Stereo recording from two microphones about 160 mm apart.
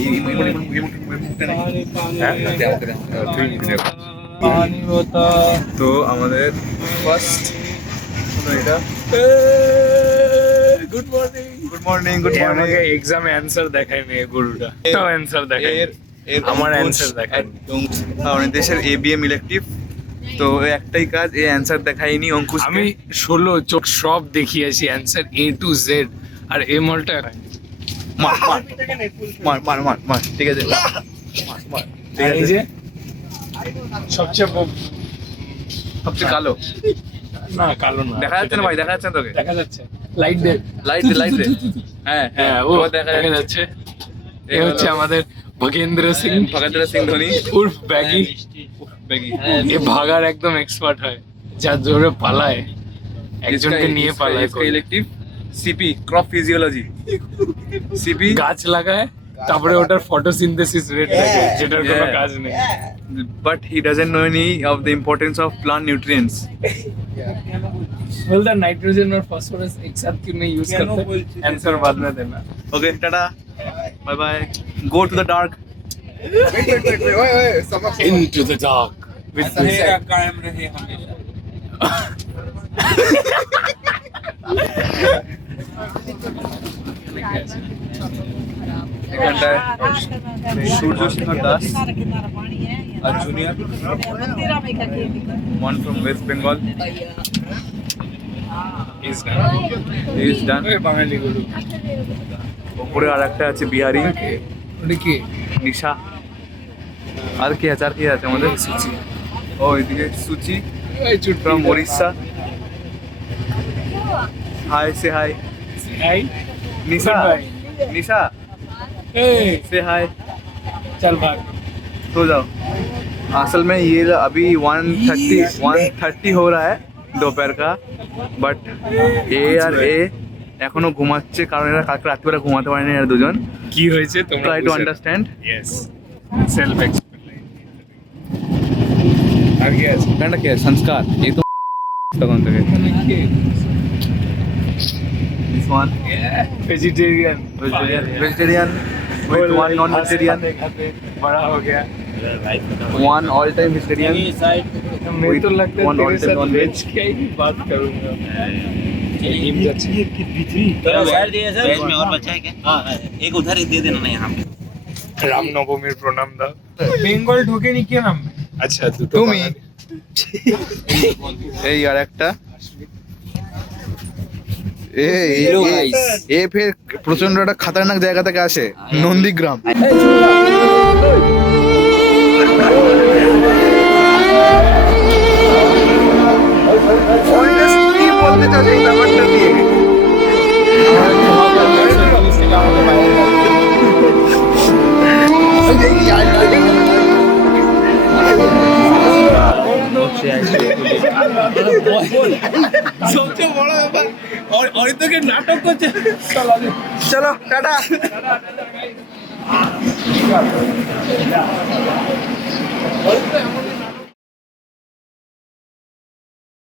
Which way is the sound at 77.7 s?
45° right (ahead or behind).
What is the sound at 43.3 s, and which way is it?
A man's voice, 20° right (ahead or behind).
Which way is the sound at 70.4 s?
25° right (ahead or behind).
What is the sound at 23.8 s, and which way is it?
Speech, 5° right (ahead or behind).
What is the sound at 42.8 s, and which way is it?
Speech, 5° left (ahead or behind).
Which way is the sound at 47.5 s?
30° right (ahead or behind).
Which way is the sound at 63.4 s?
Centre (ahead or behind).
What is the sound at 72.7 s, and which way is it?
Speech, 10° left (ahead or behind).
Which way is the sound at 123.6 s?
20° right (ahead or behind).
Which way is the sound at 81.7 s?
30° right (ahead or behind).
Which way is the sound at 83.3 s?
20° right (ahead or behind).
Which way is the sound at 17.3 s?
50° right (ahead or behind).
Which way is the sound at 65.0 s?
Centre (ahead or behind).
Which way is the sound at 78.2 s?
60° right (ahead or behind).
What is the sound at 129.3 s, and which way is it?
Speech, 15° right (ahead or behind).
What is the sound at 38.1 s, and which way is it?
Speech, centre (ahead or behind).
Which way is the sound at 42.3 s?
35° right (ahead or behind).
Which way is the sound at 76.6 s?
90° right.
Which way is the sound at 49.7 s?
30° right (ahead or behind).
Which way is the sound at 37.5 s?
45° right (ahead or behind).